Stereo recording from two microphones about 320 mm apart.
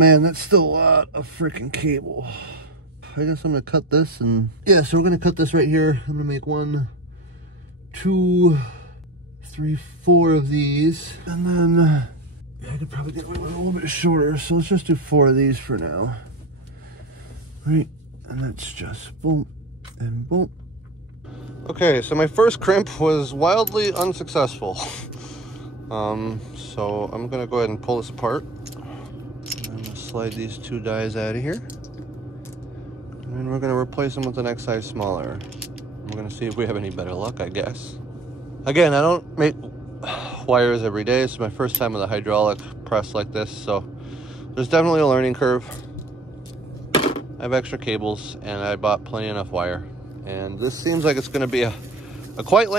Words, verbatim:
Man, that's still a lot of freaking cable. I guess I'm gonna cut this and yeah, so we're gonna cut this right here. I'm gonna make one, two, three, four of these, and then uh, yeah, I could probably get one a little bit shorter. So let's just do four of these for now, right? And that's just boom and boom. Okay, so my first crimp was wildly unsuccessful. um, so I'm gonna go ahead and pull this apart. I'm gonna slide these two dies out of here. And we're gonna replace them with the next size smaller. We're gonna see if we have any better luck, I guess. Again, I don't make wires every day. It's my first time with a hydraulic press like this, so there's definitely a learning curve. I have extra cables, and I bought plenty enough wire. And this seems like it's gonna be a, a quite lengthy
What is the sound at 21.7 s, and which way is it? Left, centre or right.
Speech, centre.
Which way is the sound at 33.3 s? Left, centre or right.
Centre.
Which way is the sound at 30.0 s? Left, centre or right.
Centre.